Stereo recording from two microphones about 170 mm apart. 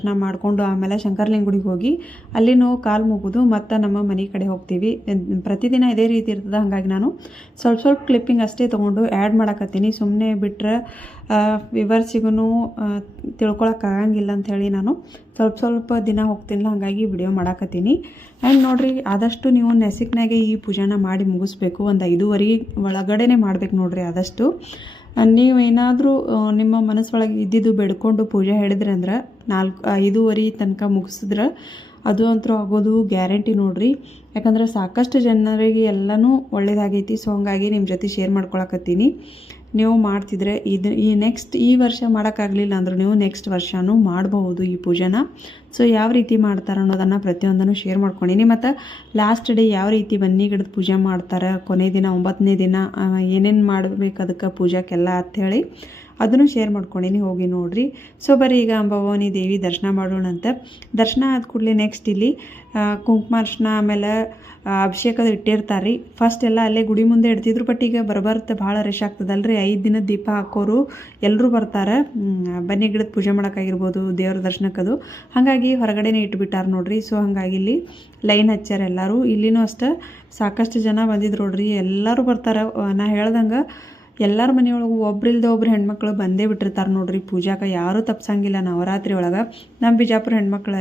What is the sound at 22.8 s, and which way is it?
Speech, 25° left (ahead or behind).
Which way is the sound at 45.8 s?
20° left (ahead or behind).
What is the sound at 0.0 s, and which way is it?
A woman's voice, 5° left (ahead or behind).